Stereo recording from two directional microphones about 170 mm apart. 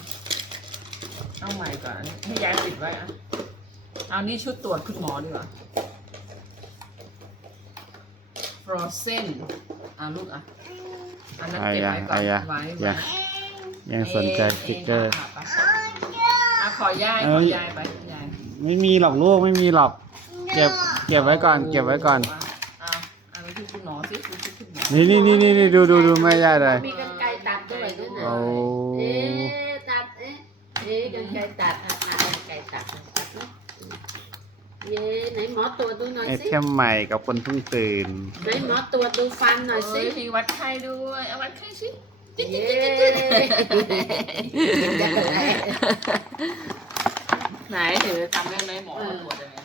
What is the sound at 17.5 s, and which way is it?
Speech, 15° right (ahead or behind).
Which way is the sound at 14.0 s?
15° right (ahead or behind).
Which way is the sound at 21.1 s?
35° right (ahead or behind).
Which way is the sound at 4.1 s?
15° right (ahead or behind).